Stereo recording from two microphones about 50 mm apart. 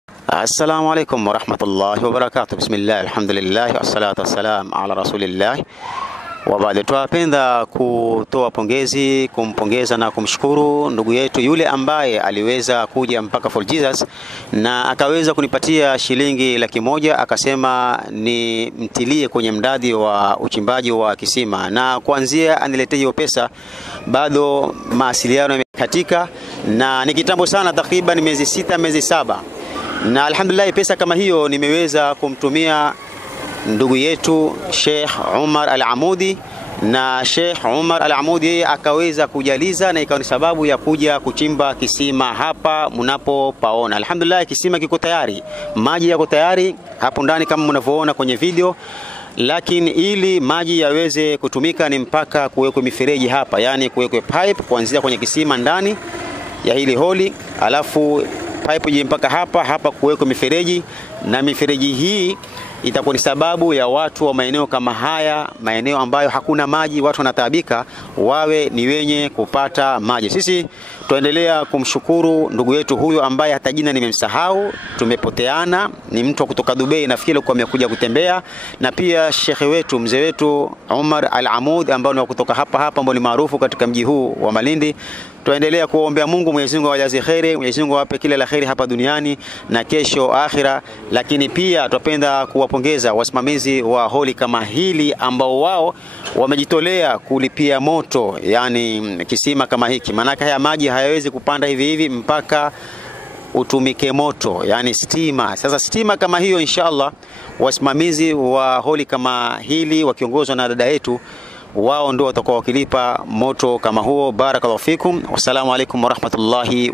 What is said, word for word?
Assalamualaikum warahmatullahi wabarakatuh. Bismillah, alhamdulillah, wassalatu wassalam ala rasulillah. Wabali, tuwapenda kutoa pongezi, kumpongeza na kumshukuru ndugu yetu yule ambaye aliweza kuja mpaka For Jesus na akaweza kunipatia shilingi laki moja, akasema ni mtilie kwenye mradi wa uchimbaji wa kisima, na kuanzia aniletee hiyo pesa bado mawasiliano yamekatika, na ni kitambo sana, takriban miezi sita miezi saba, na alhamdulillah pesa kama hiyo nimeweza kumtumia ndugu yetu Sheikh Umar Al-Amudi, na Sheikh Umar Al-Amudi akaweza kujaliza na ikawa ni sababu ya kuja kuchimba kisima hapa mnapopaona. Alhamdulillah kisima kiko tayari, maji yako tayari hapo ndani kama mnavyoona kwenye video, lakini ili maji yaweze kutumika ni mpaka kuwekwe mifereji hapa, yani kuwekwe pipe kuanzia kwenye kisima ndani ya hili holi, alafu pipe je mpaka hapa hapa kuwekwe mifereji, na mifereji hii itakuwa ni sababu ya watu wa maeneo kama haya, maeneo ambayo hakuna maji, watu wanataabika, wawe ni wenye kupata maji. Sisi tuendelea kumshukuru ndugu yetu huyu ambaye hata jina nimemsahau, tumepoteana, ni mtu kutoka Dubai nafikiri alikuwa amekuja kutembea, na pia shekhi wetu mzee wetu Umar Al-Amud ambao ni kutoka hapa hapa ambao ni maarufu katika mji huu wa Malindi. Tuendelea kuombea Mungu, Mwenyezi Mungu awajaze kheri, Mwenyezi Mungu awape kila la kheri hapa duniani na kesho akhira. Lakini pia tupenda kuwapongeza wasimamizi wa holi kama hili ambao wao wamejitolea kulipia moto, yani kisima kama hiki, maana haya maji hayawezi kupanda hivi hivi mpaka utumike moto, yani stima. Sasa stima kama hiyo inshallah wasimamizi wa holi kama hili wakiongozwa na dada yetu, wao ndio watakuwa wakilipa moto kama huo. Barakallahu fikum, wassalamu alaikum warahmatullahi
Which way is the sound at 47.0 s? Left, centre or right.
Left.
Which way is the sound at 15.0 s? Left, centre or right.
Centre.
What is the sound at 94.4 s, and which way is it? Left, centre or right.
Speech, left.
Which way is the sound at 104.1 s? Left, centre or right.
Centre.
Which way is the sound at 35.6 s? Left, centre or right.
Centre.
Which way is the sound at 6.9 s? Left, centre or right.
Centre.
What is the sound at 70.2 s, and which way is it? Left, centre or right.
Speech, centre.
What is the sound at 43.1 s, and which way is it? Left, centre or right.
Speech, centre.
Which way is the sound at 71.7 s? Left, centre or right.
Centre.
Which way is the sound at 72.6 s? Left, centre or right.
Centre.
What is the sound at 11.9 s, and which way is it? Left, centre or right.
Speech, centre.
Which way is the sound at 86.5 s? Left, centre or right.
Left.